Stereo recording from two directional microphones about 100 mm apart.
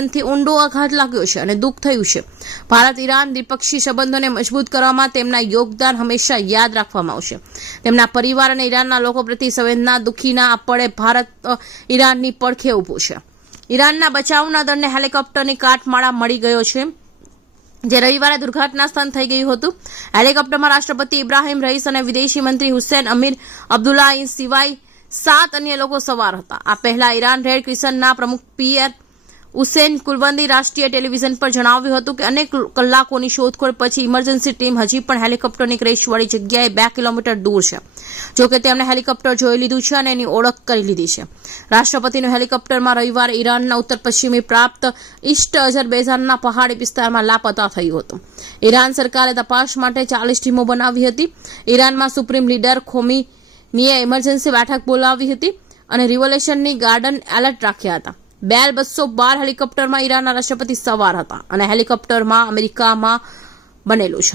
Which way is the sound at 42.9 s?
35° right (ahead or behind).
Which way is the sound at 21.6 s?
20° right (ahead or behind).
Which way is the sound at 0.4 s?
40° right (ahead or behind).